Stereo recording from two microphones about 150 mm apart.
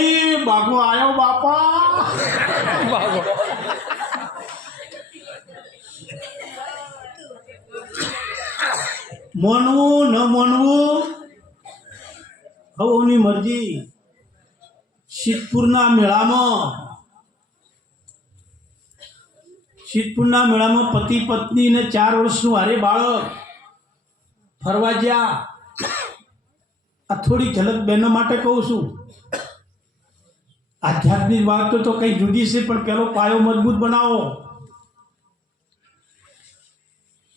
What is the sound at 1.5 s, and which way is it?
Speech, 25° right (ahead or behind).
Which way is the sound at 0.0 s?
25° right (ahead or behind).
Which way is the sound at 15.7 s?
25° right (ahead or behind).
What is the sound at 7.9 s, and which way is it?
Cough, 15° right (ahead or behind).